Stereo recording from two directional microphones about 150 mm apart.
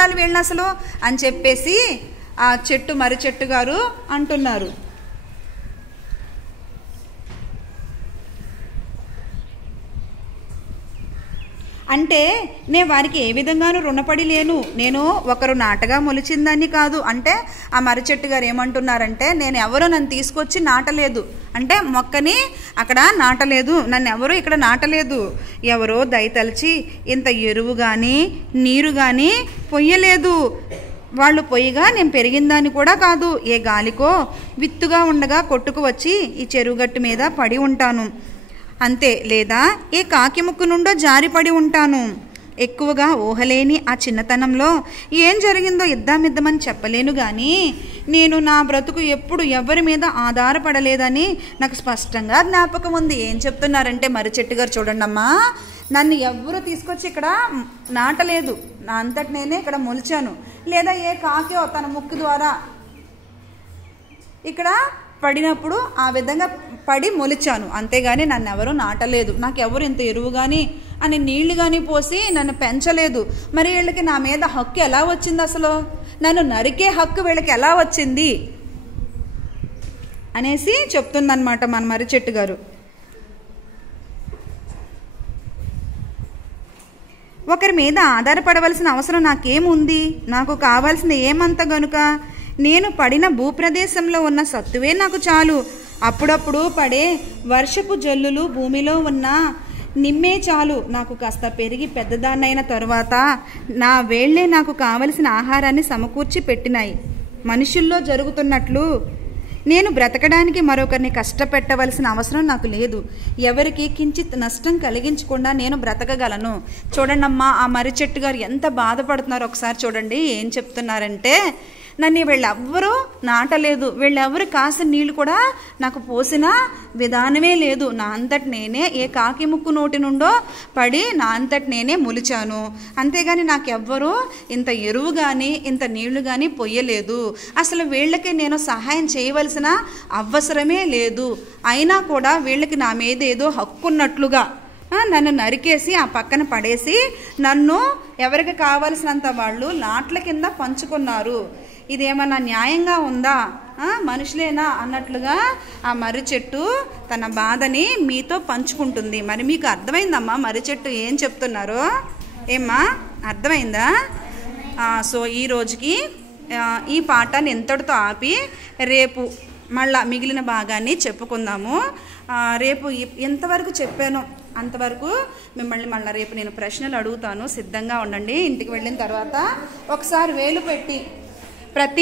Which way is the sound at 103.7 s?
10° right (ahead or behind).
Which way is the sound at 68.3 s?
20° left (ahead or behind).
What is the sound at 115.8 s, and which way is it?
A woman's voice, 15° left (ahead or behind).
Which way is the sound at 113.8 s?
35° left (ahead or behind).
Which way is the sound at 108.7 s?
15° right (ahead or behind).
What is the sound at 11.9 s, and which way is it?
A woman's voice, 40° left (ahead or behind).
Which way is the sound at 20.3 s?
15° left (ahead or behind).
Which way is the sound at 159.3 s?
5° right (ahead or behind).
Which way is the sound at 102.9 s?
15° left (ahead or behind).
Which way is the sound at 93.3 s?
Centre (ahead or behind).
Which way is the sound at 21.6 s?
5° left (ahead or behind).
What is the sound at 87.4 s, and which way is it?
A woman's voice, 20° left (ahead or behind).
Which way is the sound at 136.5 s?
5° right (ahead or behind).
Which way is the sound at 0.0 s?
20° left (ahead or behind).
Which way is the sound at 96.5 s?
35° left (ahead or behind).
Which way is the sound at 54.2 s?
15° right (ahead or behind).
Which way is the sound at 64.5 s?
15° right (ahead or behind).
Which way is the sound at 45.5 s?
15° left (ahead or behind).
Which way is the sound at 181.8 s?
Centre (ahead or behind).